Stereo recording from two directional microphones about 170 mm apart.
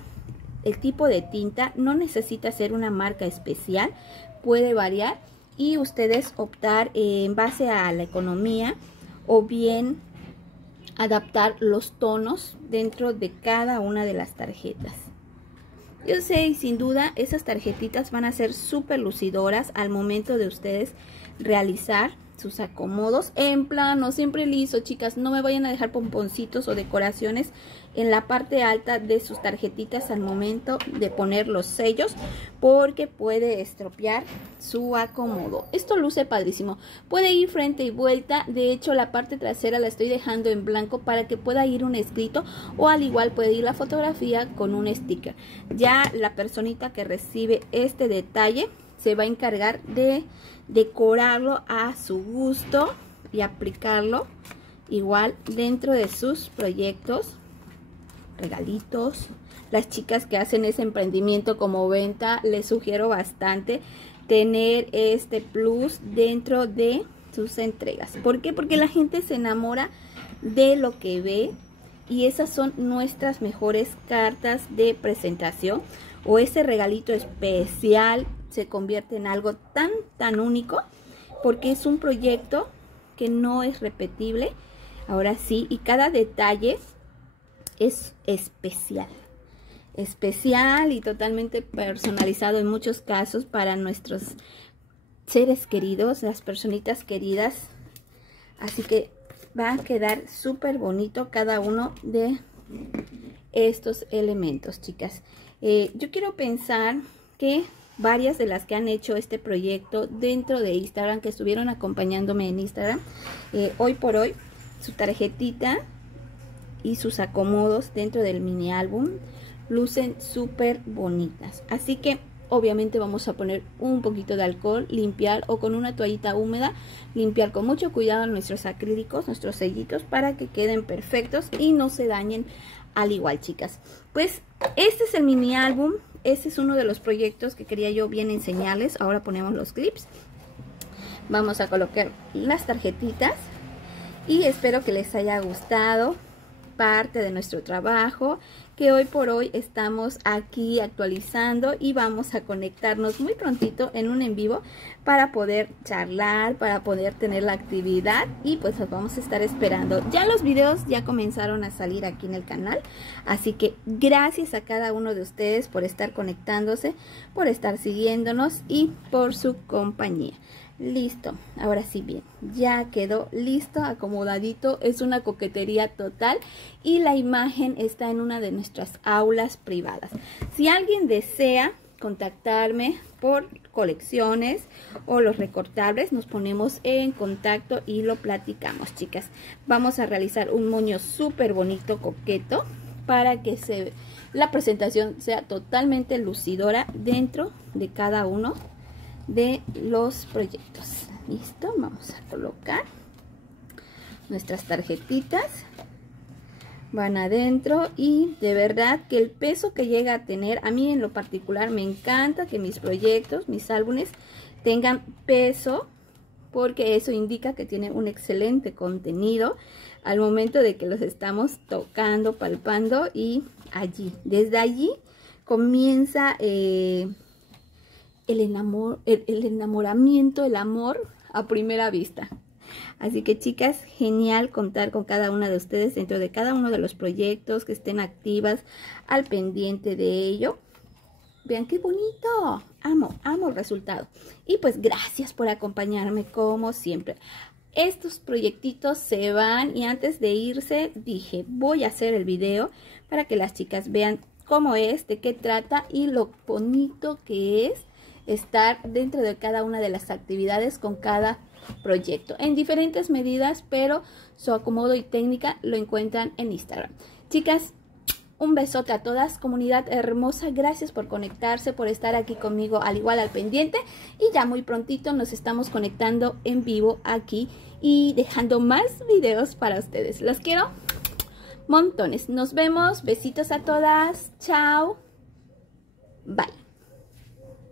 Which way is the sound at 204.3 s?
25° left (ahead or behind).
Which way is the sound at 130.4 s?
25° left (ahead or behind).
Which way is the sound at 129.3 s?
20° left (ahead or behind).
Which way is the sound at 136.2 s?
40° left (ahead or behind).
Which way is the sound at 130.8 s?
45° left (ahead or behind).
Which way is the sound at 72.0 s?
30° left (ahead or behind).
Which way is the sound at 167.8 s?
20° left (ahead or behind).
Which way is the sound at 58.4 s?
35° left (ahead or behind).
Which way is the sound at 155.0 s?
15° left (ahead or behind).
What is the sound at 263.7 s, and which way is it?
Speech, 25° left (ahead or behind).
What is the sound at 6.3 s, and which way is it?
Speech, 30° left (ahead or behind).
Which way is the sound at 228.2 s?
25° left (ahead or behind).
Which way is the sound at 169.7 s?
45° left (ahead or behind).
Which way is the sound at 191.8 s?
45° left (ahead or behind).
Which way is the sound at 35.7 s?
30° left (ahead or behind).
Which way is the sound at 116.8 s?
45° left (ahead or behind).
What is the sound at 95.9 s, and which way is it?
A woman's voice, 40° left (ahead or behind).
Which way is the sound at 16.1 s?
45° left (ahead or behind).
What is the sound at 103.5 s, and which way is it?
A woman's voice, 30° left (ahead or behind).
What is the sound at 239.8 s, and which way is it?
A woman's voice, 25° left (ahead or behind).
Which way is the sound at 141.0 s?
30° left (ahead or behind).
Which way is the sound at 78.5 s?
20° left (ahead or behind).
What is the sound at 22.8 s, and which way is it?
Speech, 25° left (ahead or behind).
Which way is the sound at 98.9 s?
25° left (ahead or behind).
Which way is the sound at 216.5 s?
30° left (ahead or behind).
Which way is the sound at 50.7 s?
35° left (ahead or behind).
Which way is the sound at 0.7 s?
30° left (ahead or behind).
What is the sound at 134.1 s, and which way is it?
A woman's voice, 10° left (ahead or behind).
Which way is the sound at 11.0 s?
35° left (ahead or behind).